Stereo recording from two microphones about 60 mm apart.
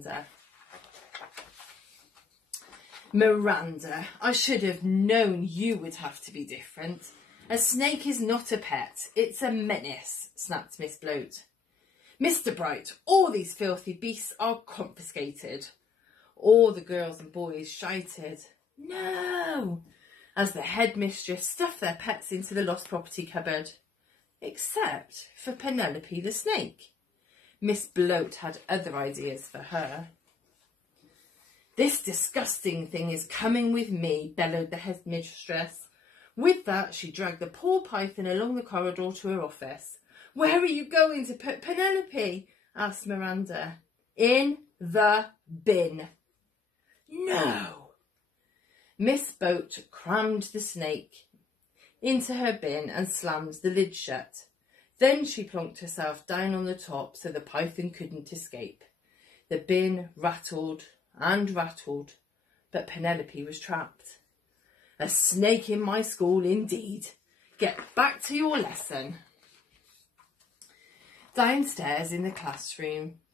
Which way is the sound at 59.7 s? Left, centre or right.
Right.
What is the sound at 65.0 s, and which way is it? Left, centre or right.
Speech, right.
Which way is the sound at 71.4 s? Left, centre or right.
Right.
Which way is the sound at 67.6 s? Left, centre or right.
Right.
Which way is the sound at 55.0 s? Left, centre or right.
Right.